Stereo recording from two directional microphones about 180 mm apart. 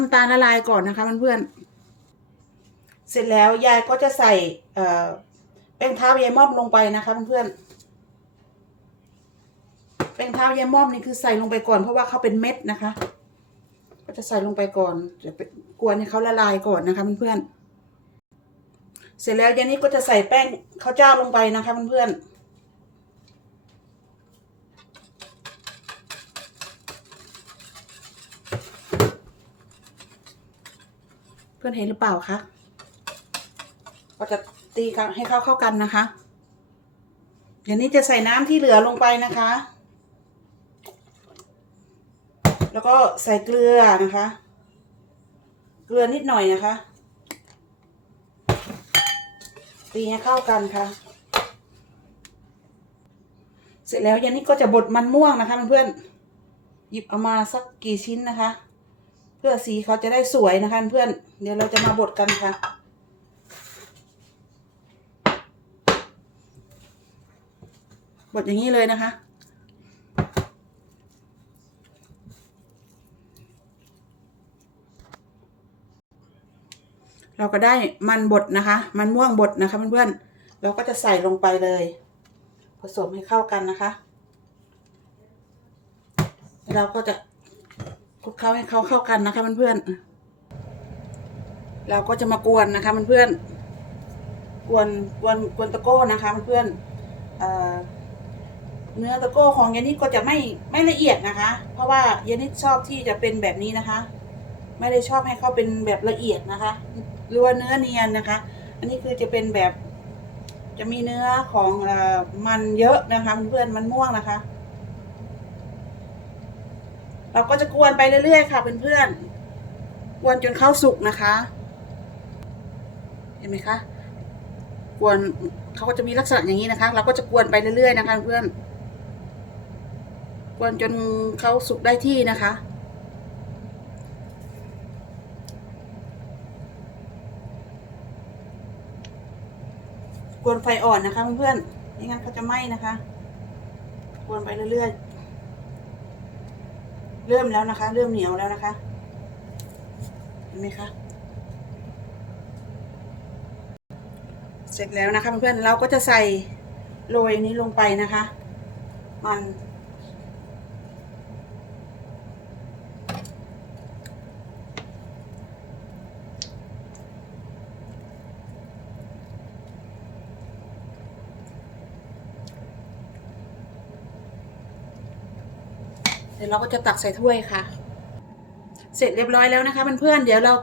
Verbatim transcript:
น้ำตาลละลายก่อนนะคะเพื่อนๆเสร็จแล้วยายก็จะใส่เอ่อแป้งเท้ายายม่อมลงไปนะคะเพื่อนๆแป้งเท้ายายม่อมนี่คือใส่ลงไปก่อนเพราะว่าเขาเป็นเม็ดนะคะก็จะใส่ลงไปก่อนเดี๋ยวกวนให้เขาละลายก่อนนะคะเพื่อนๆเสร็จแล้วยายนี่ก็จะใส่แป้งข้าวเจ้าลงไปนะคะเพื่อนๆเพื่อนเห็นหรือเปล่าคะก็จะตีให้เข้าเข้ากันนะคะเดี๋ยวนี้จะใส่น้ำที่เหลือลงไปนะคะแล้วก็ใส่เกลือนะคะเกลือนิดหน่อยนะคะตีให้เข้ากันค่ะเสร็จแล้วยายนี่ก็จะบดมันม่วงนะคะเพื่อนๆหยิบเอามาสักกี่ชิ้นนะคะเพื่อสีเขาจะได้สวยนะคะเพื่อนเดี๋ยวเราจะมาบดกันค่ะบดอย่างนี้เลยนะคะเราก็ได้มันบดนะคะมันม่วงบดนะคะเพื่อนๆเราก็จะใส่ลงไปเลยผสมให้เข้ากันนะคะเราก็จะคลุกเคล้าให้เขาเข้ากันนะคะเพื่อนๆเราก็จะมากวนนะคะเพื่อนๆกวนกวนกวนตะโก้นะคะเพื่อนๆเนื้อตะโก้ของยานิก็จะไม่ไม่ละเอียดนะคะเพราะว่ายานิชอบที่จะเป็นแบบนี้นะคะไม่ได้ชอบให้เขาเป็นแบบละเอียดนะคะหรือว่าเนื้อเนียนนะคะอันนี้คือจะเป็นแบบจะมีเนื้อของมันเยอะนะคะเพื่อนๆมันม่วงนะคะเราก็จะกวนไปเรื่อยๆค่ะเพื่อนๆกวนจนเข้าสุกนะคะเห็นไหมคะกวนเขาก็จะมีลักษณะอย่างนี้นะคะเราก็จะกวนไปเรื่อยๆนะคะเพื่อนกวนจนเขาสุกได้ที่นะคะกวนไฟอ่อนนะคะเพื่อนๆไม่งั้นเขาจะไหม้นะคะกวนไปเรื่อยๆเริ่มแล้วนะคะเริ่มเหนียวแล้วนะคะเห็นไหมคะเสร็จแล้วนะคะเพื่อนๆเราก็จะใส่โรยนี้ลงไปนะคะมันเดี๋ยวเราก็จะตักใส่ถ้วยค่ะเสร็จเรียบร้อยแล้วนะคะเพื่อนๆเดี๋ยวเรา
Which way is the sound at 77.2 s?
75° left (ahead or behind).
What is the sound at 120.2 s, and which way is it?
A woman's voice, 70° left (ahead or behind).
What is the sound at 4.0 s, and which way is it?
A woman's voice, 40° left (ahead or behind).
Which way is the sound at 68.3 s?
65° left (ahead or behind).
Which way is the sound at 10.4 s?
50° left (ahead or behind).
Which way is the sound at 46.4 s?
40° left (ahead or behind).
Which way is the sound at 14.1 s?
55° left (ahead or behind).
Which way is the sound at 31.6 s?
75° left (ahead or behind).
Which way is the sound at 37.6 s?
70° left (ahead or behind).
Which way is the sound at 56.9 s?
50° left (ahead or behind).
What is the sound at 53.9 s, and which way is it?
A woman's voice, 65° left (ahead or behind).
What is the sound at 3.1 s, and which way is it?
A woman's voice, 55° left (ahead or behind).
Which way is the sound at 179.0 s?
50° left (ahead or behind).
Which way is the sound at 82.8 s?
35° left (ahead or behind).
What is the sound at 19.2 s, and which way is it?
A woman's voice, 70° left (ahead or behind).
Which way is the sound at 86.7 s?
55° left (ahead or behind).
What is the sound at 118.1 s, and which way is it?
A woman's voice, 65° left (ahead or behind).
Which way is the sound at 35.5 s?
70° left (ahead or behind).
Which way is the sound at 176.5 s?
65° left (ahead or behind).